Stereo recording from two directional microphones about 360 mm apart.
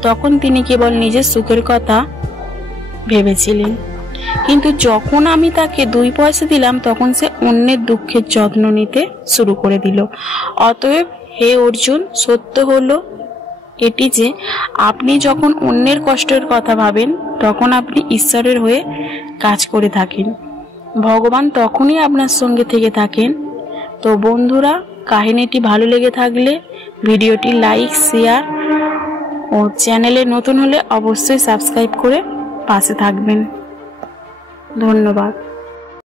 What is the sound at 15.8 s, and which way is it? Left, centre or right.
Speech, centre.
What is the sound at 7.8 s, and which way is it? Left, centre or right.
A woman's voice, centre.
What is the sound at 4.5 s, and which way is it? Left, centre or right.
A woman's voice, centre.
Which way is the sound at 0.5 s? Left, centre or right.
Centre.